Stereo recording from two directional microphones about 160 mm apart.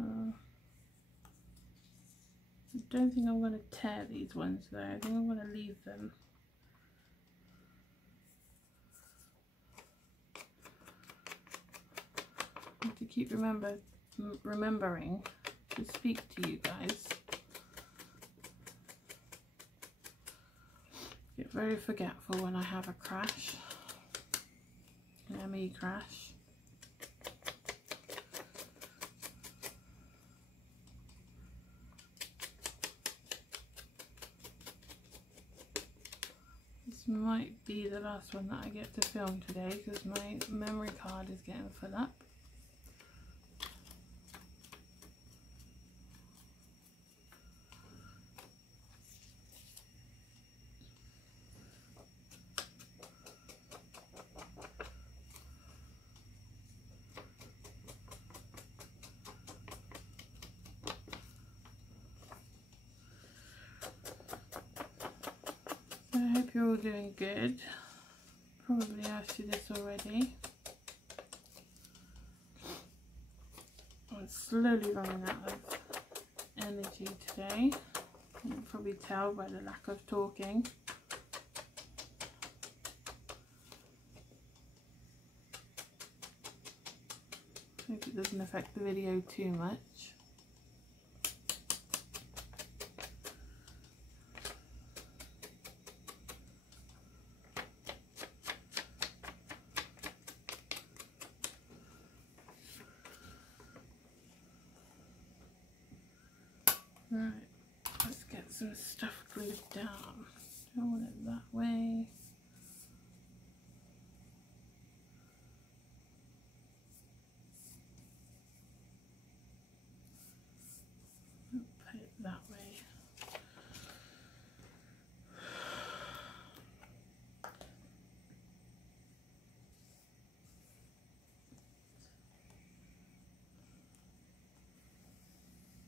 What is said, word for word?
Uh, I don't think I'm going to tear these ones though. I think I'm going to leave them. I have to keep remember remembering to speak to you guys. Get very forgetful when I have a crash, an M E crash. This might be the last one that I get to film today because my memory card is getting full up. I hope you're all doing good. Probably asked you this already. I'm slowly running out of energy today. You can probably tell by the lack of talking. Hope it doesn't affect the video too much. Right, let's get some stuff glued down. Don't want it that way. Put it that way.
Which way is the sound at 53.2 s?
5° right (ahead or behind).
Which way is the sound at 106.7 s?
5° right (ahead or behind).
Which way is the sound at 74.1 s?
10° right (ahead or behind).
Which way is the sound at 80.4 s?
10° right (ahead or behind).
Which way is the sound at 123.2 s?
20° left (ahead or behind).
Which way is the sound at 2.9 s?
Centre (ahead or behind).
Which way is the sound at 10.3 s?
5° right (ahead or behind).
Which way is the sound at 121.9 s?
Centre (ahead or behind).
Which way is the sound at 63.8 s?
5° right (ahead or behind).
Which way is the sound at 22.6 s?
5° right (ahead or behind).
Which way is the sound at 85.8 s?
10° right (ahead or behind).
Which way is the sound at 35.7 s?
15° right (ahead or behind).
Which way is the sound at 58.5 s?
10° right (ahead or behind).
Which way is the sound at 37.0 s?
5° right (ahead or behind).